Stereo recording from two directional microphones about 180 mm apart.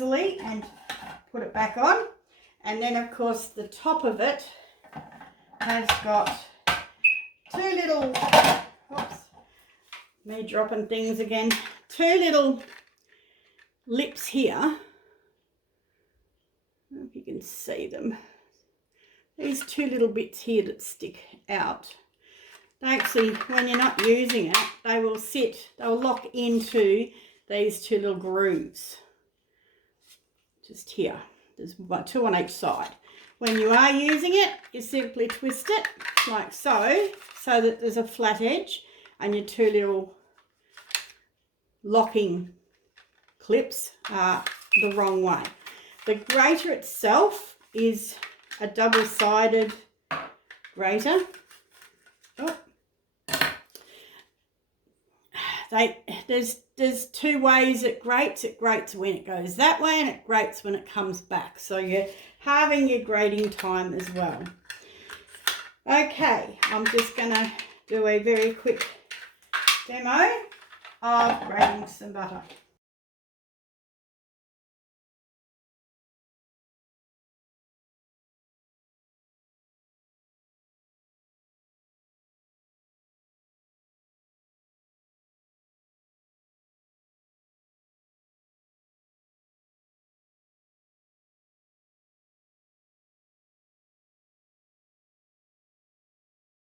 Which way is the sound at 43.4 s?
40° right (ahead or behind).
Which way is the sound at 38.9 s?
40° right (ahead or behind).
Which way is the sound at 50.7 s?
35° right (ahead or behind).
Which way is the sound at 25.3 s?
40° right (ahead or behind).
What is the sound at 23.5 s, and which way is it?
Speech, 40° right (ahead or behind).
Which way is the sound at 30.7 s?
35° right (ahead or behind).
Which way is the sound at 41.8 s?
40° right (ahead or behind).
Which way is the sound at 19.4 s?
40° right (ahead or behind).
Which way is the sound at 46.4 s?
40° right (ahead or behind).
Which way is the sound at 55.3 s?
35° right (ahead or behind).